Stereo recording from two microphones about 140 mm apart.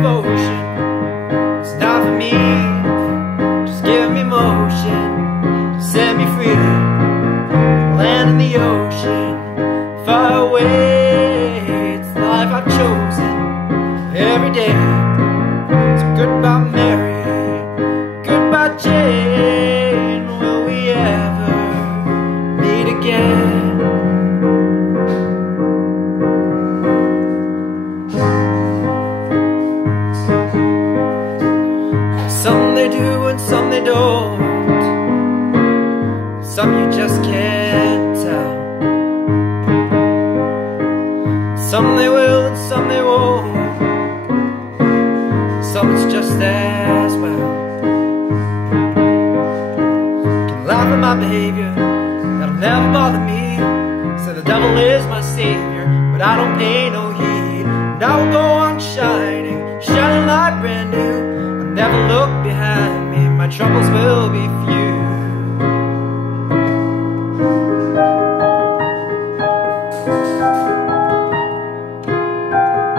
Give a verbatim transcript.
devotion. It's not for me, just give me motion, just set me free. Land in the ocean, far away, it's the life I've chosen every day. So goodbye Mary, goodbye Jane, will we ever meet again? Some they do and some they don't, some you just can't tell. Some they will and some they won't, some it's just as well. Can laugh at my behavior, that'll never bother me. Say the devil is my savior, but I don't pay no heed. And I will go on shining, shining like brand new. Never look behind me, my troubles will be few.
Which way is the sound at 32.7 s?
10° left (ahead or behind).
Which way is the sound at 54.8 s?
10° left (ahead or behind).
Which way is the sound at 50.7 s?
5° left (ahead or behind).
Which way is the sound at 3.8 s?
5° left (ahead or behind).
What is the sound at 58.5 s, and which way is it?
Music, 10° left (ahead or behind).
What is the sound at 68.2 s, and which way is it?
Music, 35° right (ahead or behind).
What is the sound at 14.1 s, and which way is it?
Music, centre (ahead or behind).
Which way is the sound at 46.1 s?
10° left (ahead or behind).